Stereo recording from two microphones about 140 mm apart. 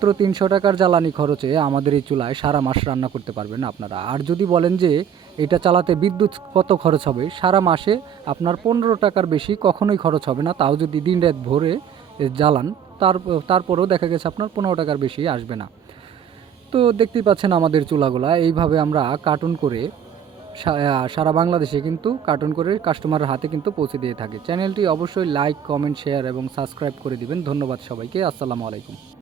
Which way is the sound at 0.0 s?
30° right (ahead or behind).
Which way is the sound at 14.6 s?
35° right (ahead or behind).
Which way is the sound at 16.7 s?
40° right (ahead or behind).